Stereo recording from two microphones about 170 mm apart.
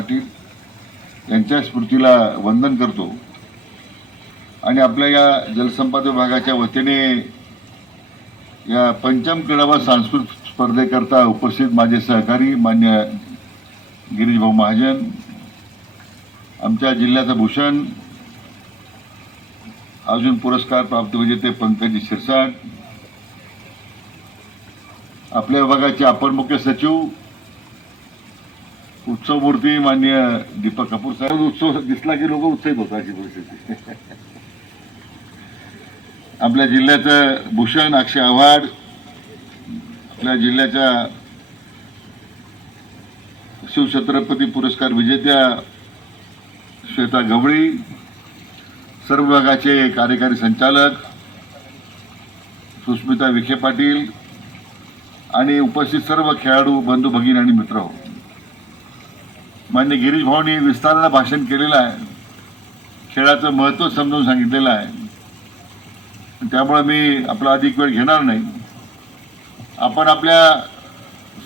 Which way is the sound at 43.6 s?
45° left (ahead or behind).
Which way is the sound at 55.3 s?
45° left (ahead or behind).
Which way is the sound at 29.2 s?
45° left (ahead or behind).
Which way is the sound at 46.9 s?
45° left (ahead or behind).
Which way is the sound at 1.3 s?
45° left (ahead or behind).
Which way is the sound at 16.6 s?
45° left (ahead or behind).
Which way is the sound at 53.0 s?
45° left (ahead or behind).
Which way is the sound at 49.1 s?
40° left (ahead or behind).